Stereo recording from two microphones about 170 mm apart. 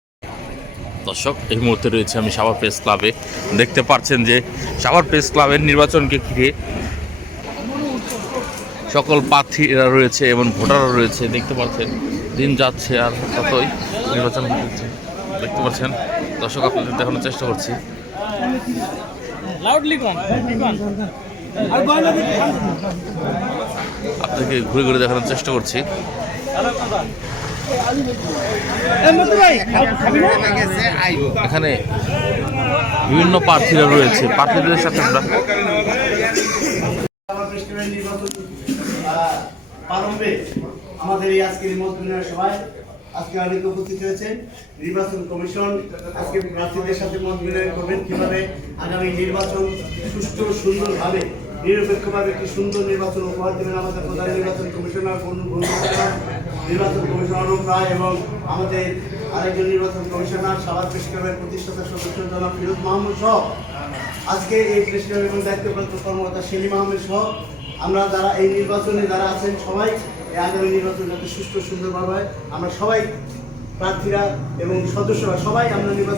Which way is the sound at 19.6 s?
35° left (ahead or behind).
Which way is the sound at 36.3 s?
45° right (ahead or behind).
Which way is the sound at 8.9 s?
30° right (ahead or behind).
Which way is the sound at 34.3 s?
15° right (ahead or behind).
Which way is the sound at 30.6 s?
90° right.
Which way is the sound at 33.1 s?
35° right (ahead or behind).